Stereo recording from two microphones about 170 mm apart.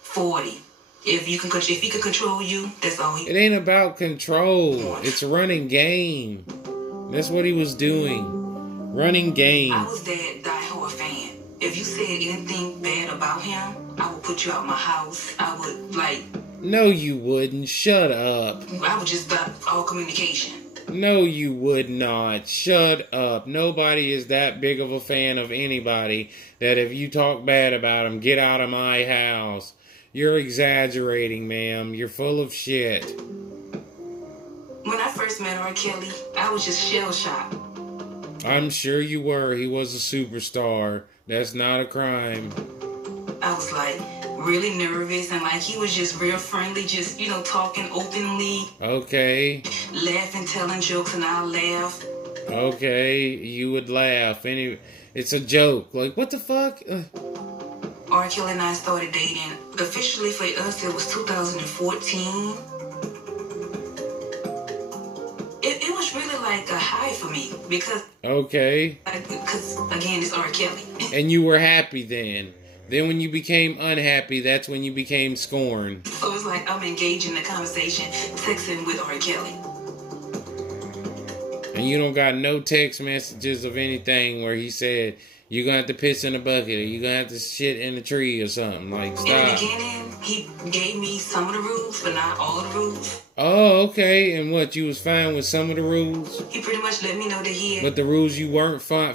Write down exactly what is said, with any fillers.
forty. If you can, if he can control you, that's all he. It ain't about control. Wants. It's running game. That's what he was doing, running game. I was that diehard fan. If you said anything bad about him, I would put you out my house. I would like. No, you wouldn't. Shut up. I would just stop all communication. No, you would not. Shut up. Nobody is that big of a fan of anybody that if you talk bad about him, get out of my house. You're exaggerating, ma'am. You're full of shit. When I first met R. Kelly, I was just shell-shocked. I'm sure you were. He was a superstar. That's not a crime. I was like really nervous and like he was just real friendly, just, you know, talking openly. Okay. Laughing, telling jokes, and I laughed. Okay, you would laugh. Any, it's a joke. Like, what the fuck? Uh, R. Kelly and I started dating. Officially for us, it was two thousand fourteen. It, it was really like a high for me because... Okay. Because, again, it's R. Kelly. And you were happy then. Then when you became unhappy, that's when you became scorned. So it's like I'm engaged in the conversation, texting with R. Kelly. And you don't got no text messages of anything where he said... You're going to have to piss in a bucket, or you're going to have to shit in a tree or something. Like, stop. In the beginning, he gave me some of the rules, but not all of the rules. Oh, okay. And what, you was fine with some of the rules? He pretty much let me know that he had... But the rules you weren't fine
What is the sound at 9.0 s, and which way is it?
Speech, 50° left (ahead or behind).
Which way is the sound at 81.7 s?
65° left (ahead or behind).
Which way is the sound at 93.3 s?
65° left (ahead or behind).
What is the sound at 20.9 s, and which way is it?
Speech, 65° left (ahead or behind).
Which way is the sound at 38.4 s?
60° left (ahead or behind).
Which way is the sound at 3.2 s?
60° left (ahead or behind).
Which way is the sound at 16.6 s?
65° left (ahead or behind).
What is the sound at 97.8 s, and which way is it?
Speech, 65° left (ahead or behind).